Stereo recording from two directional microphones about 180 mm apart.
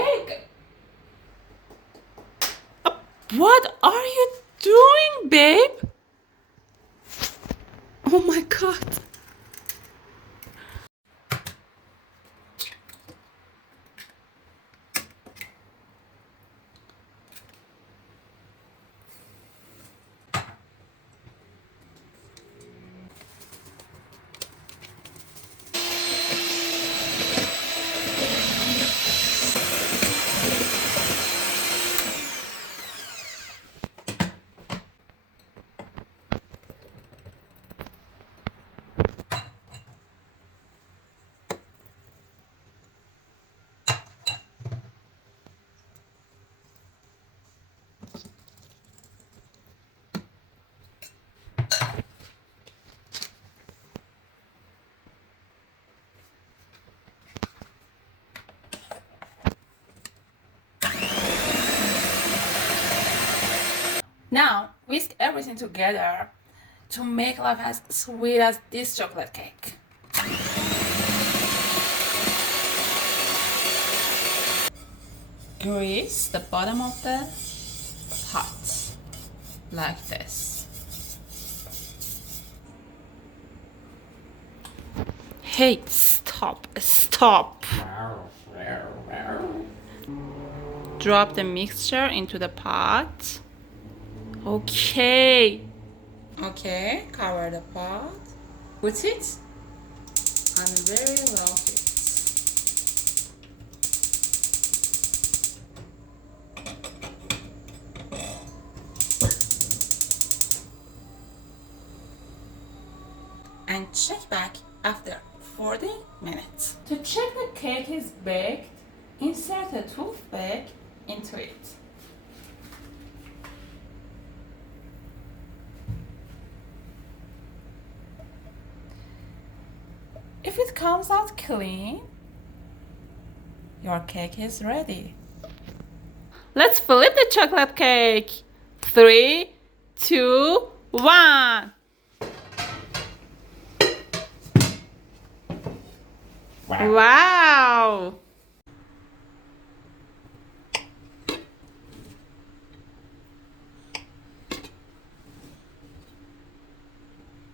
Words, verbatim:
What are you doing, babe? Oh my God. Now, whisk everything together to make life as sweet as this chocolate cake. Grease the bottom of the pot like this. Hey, stop, stop. Drop the mixture into the pot. Okay. Okay, cover the pot. Put it on very low heat. And check back after forty minutes. To check the cake is baked, insert a toothpick into it. If it comes out clean, your cake is ready. Let's flip the chocolate cake. Three, two, one. Wow. Wow.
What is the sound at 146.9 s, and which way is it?
A woman's voice, centre (ahead or behind).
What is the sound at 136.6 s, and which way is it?
A woman's voice, 5° left (ahead or behind).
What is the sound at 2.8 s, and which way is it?
Speech, 5° right (ahead or behind).